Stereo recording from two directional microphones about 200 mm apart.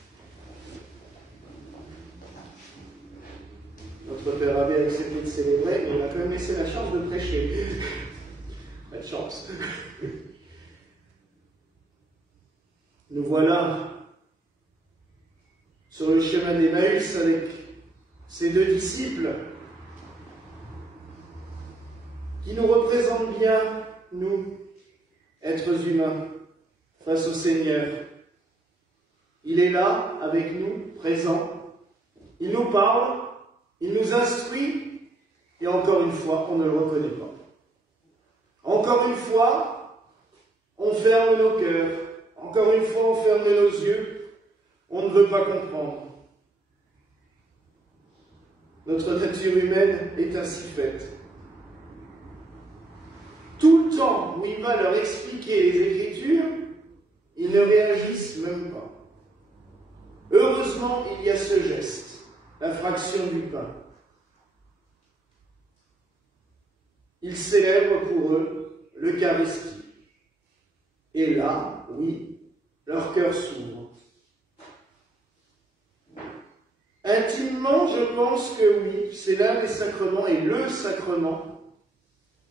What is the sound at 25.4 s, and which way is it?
A man's voice, 25° right (ahead or behind).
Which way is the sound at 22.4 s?
20° right (ahead or behind).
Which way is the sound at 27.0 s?
20° right (ahead or behind).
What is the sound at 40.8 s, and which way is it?
A man's voice, 20° right (ahead or behind).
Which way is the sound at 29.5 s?
20° right (ahead or behind).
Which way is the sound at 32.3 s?
20° right (ahead or behind).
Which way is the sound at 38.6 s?
20° right (ahead or behind).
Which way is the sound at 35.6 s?
15° right (ahead or behind).